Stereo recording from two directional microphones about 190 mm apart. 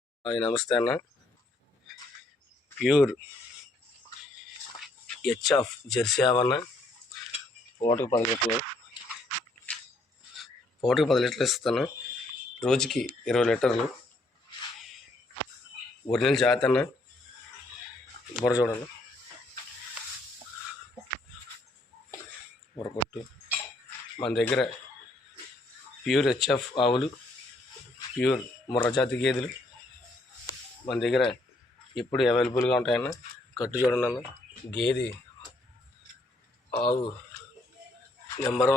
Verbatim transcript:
Hi నమస్తే అన్న. Pure H of Jersey ఆవన్న పూటకు పది లీటర్లు పూటకు పది లీటర్లు ఇస్తాను. రోజుకి ఇరవై లీటర్లు. ఒరిజినల్ జాతి అన్న. బుర్ర చూడండి, బుర్ర కొట్టు. మన దగ్గర ప్యూర్ హెచ్ ఆఫ్ ఆవులు, ప్యూర్ ముర్రా జాతి గేదెలు మన దగ్గర ఎప్పుడు అవైలబుల్గా ఉంటాయన్న. కట్టు చూడండి అన్న, గేదె ఆవు నెంబర్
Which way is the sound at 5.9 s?
5° left (ahead or behind).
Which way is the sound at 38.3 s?
15° left (ahead or behind).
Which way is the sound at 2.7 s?
5° right (ahead or behind).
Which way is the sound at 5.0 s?
Centre (ahead or behind).